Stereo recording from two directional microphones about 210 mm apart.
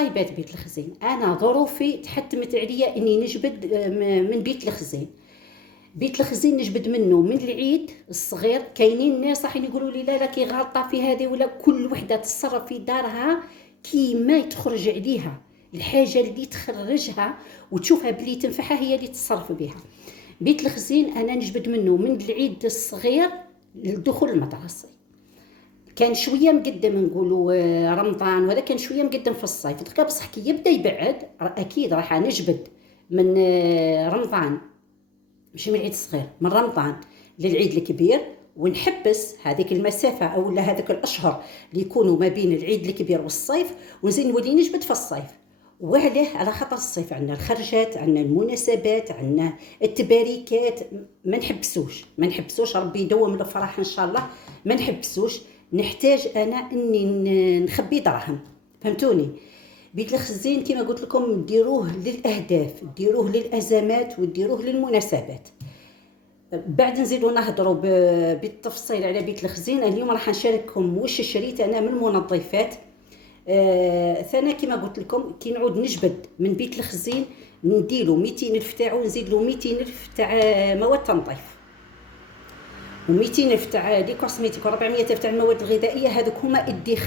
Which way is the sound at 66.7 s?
45° left (ahead or behind).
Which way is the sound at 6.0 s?
45° left (ahead or behind).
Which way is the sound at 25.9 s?
45° left (ahead or behind).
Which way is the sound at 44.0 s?
45° left (ahead or behind).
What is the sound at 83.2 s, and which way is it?
A woman's voice, 50° left (ahead or behind).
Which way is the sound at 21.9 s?
45° left (ahead or behind).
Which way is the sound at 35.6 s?
45° left (ahead or behind).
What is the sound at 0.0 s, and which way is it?
A woman's voice, 50° left (ahead or behind).